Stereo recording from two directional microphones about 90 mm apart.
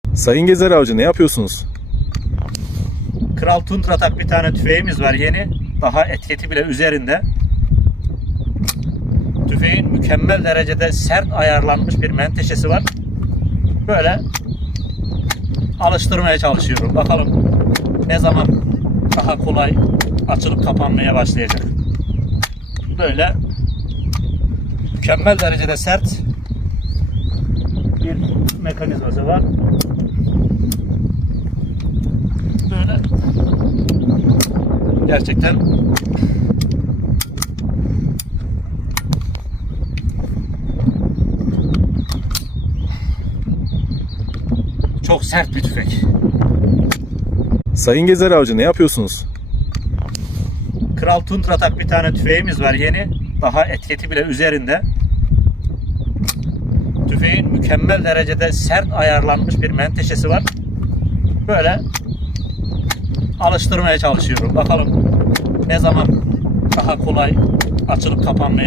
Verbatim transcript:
Sayın Gezer Avcı, ne yapıyorsunuz? Kral Tundra tak bir tane tüfeğimiz var yeni. Daha etiketi bile üzerinde. Tüfeğin mükemmel derecede sert ayarlanmış bir menteşesi var. Böyle alıştırmaya çalışıyorum. Bakalım ne zaman daha kolay açılıp kapanmaya başlayacak. Böyle mükemmel derecede sert bir mekanizması var. Böyle gerçekten çok sert bir tüfek. Sayın Gezer Avcı, ne yapıyorsunuz? Kral Tundra tak bir tane tüfeğimiz var yeni. Daha etiketi bile üzerinde. Tüfeğin mükemmel derecede sert ayarlanmış bir menteşesi var. Böyle alıştırmaya çalışıyorum. Bakalım ne zaman daha kolay açılıp kapanmaya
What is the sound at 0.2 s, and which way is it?
Speech, 30° left (ahead or behind).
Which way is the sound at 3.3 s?
40° left (ahead or behind).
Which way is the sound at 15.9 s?
45° left (ahead or behind).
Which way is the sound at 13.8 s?
40° left (ahead or behind).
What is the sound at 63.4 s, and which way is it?
Speech, 45° left (ahead or behind).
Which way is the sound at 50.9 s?
35° left (ahead or behind).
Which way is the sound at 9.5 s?
45° left (ahead or behind).